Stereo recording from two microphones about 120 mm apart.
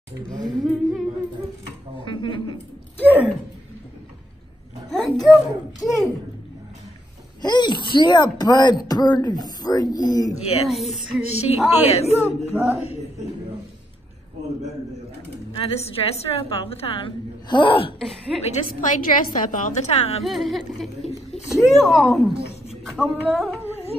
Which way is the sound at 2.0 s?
45° left (ahead or behind).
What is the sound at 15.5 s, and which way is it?
A woman's voice, 55° left (ahead or behind).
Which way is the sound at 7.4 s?
40° left (ahead or behind).